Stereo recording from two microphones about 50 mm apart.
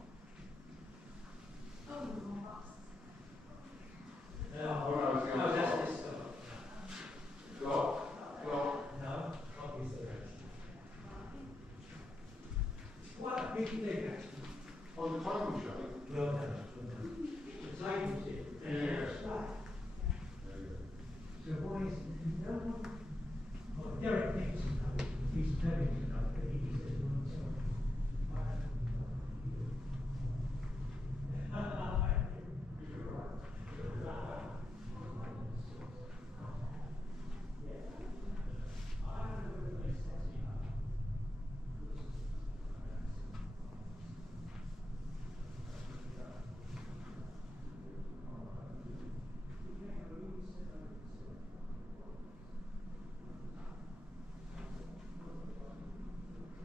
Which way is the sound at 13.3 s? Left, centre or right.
Centre.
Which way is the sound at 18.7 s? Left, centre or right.
Centre.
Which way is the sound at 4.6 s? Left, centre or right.
Centre.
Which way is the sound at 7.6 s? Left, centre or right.
Centre.